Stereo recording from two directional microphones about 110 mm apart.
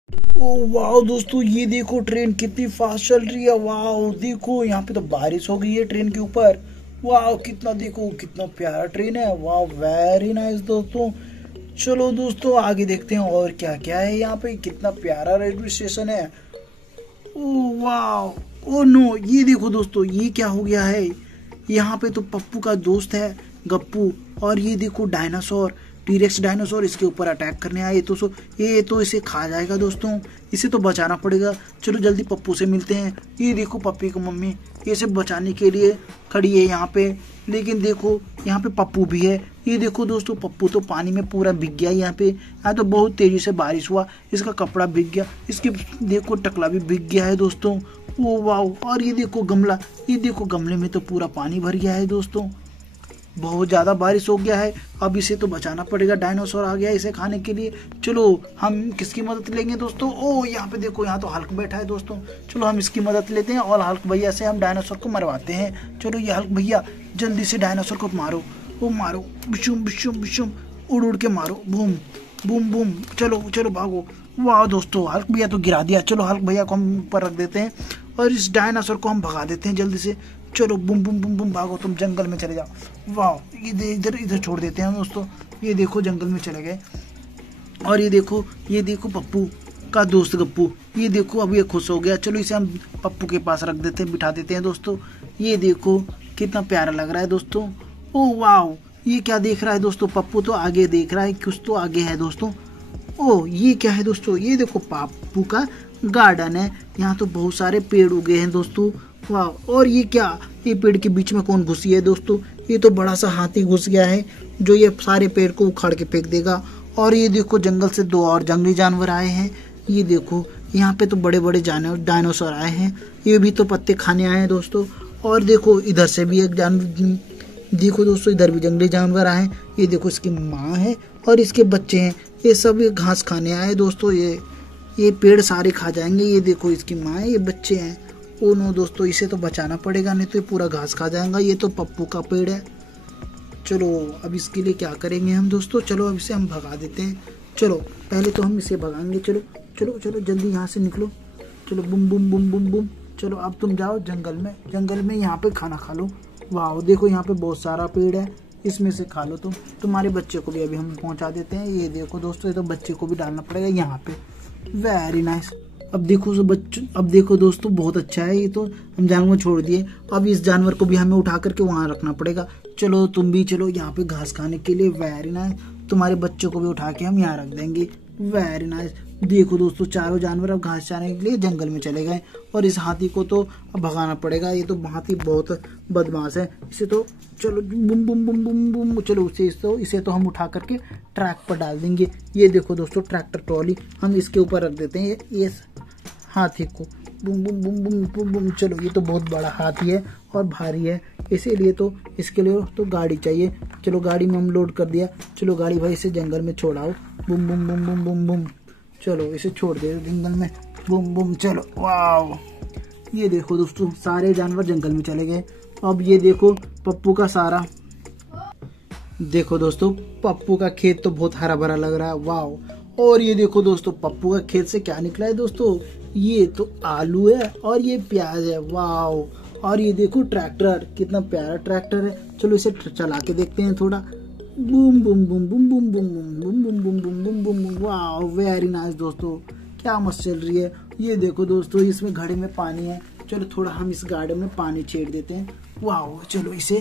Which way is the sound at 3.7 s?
20° left (ahead or behind).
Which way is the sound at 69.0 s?
5° right (ahead or behind).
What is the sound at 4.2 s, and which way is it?
Speech, 5° left (ahead or behind).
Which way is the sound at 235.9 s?
50° left (ahead or behind).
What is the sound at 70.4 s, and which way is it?
A woman's voice, 15° left (ahead or behind).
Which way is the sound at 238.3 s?
30° left (ahead or behind).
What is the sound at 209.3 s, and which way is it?
Speech, 5° right (ahead or behind).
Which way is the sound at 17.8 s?
Centre (ahead or behind).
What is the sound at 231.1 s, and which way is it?
Speech, 10° left (ahead or behind).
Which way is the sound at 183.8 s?
10° right (ahead or behind).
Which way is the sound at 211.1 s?
35° right (ahead or behind).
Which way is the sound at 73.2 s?
10° right (ahead or behind).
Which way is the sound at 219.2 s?
Centre (ahead or behind).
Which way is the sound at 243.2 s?
65° left (ahead or behind).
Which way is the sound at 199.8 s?
20° left (ahead or behind).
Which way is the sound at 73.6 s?
15° left (ahead or behind).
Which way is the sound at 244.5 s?
70° left (ahead or behind).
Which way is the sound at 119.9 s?
10° left (ahead or behind).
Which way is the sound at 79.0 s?
20° right (ahead or behind).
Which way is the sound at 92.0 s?
15° right (ahead or behind).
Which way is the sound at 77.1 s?
10° right (ahead or behind).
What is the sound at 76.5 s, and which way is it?
Speech, 30° right (ahead or behind).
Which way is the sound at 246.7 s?
50° left (ahead or behind).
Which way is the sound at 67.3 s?
15° right (ahead or behind).